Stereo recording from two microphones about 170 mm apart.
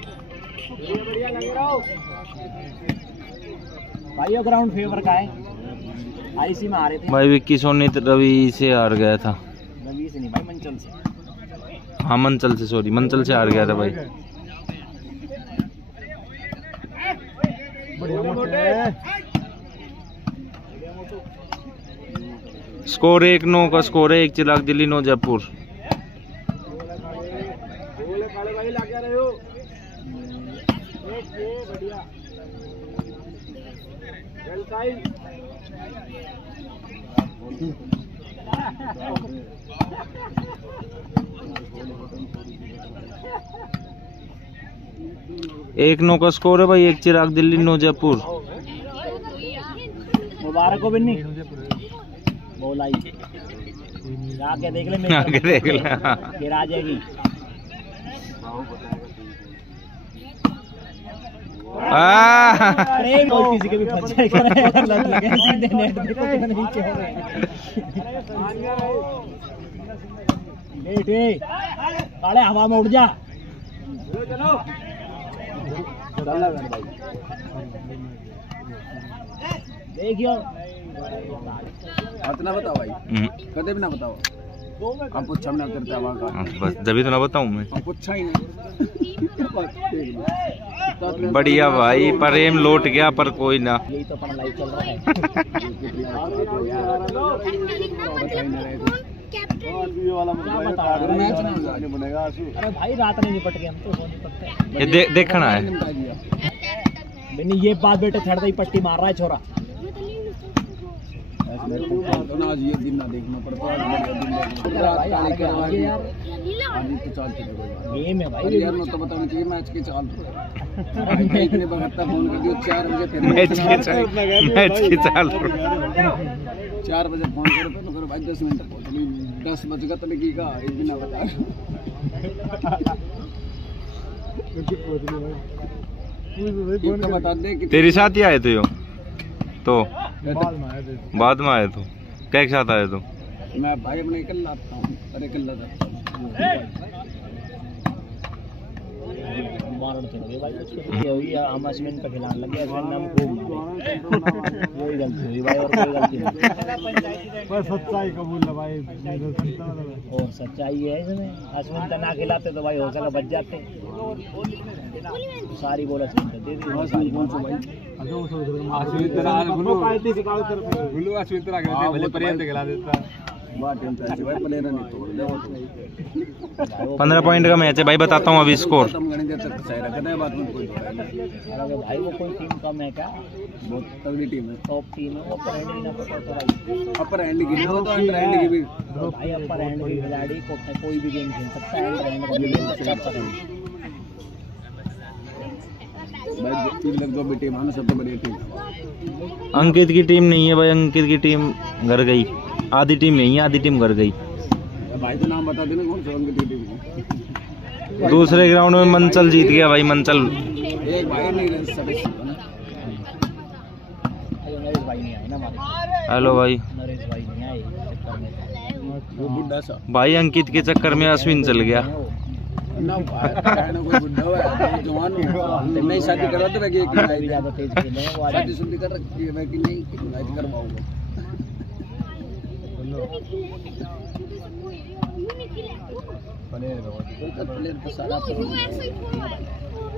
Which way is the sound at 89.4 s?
30° left (ahead or behind).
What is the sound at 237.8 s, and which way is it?
Speech, 40° right (ahead or behind).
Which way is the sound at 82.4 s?
25° left (ahead or behind).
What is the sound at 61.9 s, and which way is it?
A man's voice, centre (ahead or behind).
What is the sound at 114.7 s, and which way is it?
Speech, 60° left (ahead or behind).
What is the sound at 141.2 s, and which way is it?
Speech, centre (ahead or behind).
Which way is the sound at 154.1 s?
Centre (ahead or behind).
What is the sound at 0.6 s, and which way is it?
Speech, 35° right (ahead or behind).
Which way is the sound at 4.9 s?
50° left (ahead or behind).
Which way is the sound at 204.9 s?
40° left (ahead or behind).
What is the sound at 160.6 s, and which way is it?
Speech, 45° left (ahead or behind).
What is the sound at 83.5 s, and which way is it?
Speech, 30° left (ahead or behind).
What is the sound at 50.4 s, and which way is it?
Speech, 40° left (ahead or behind).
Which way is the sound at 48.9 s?
35° right (ahead or behind).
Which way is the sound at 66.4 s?
30° left (ahead or behind).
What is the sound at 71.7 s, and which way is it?
Vehicle, 55° right (ahead or behind).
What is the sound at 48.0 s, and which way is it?
Speech, 20° left (ahead or behind).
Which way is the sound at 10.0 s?
60° left (ahead or behind).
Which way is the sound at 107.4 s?
70° left (ahead or behind).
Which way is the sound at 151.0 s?
65° left (ahead or behind).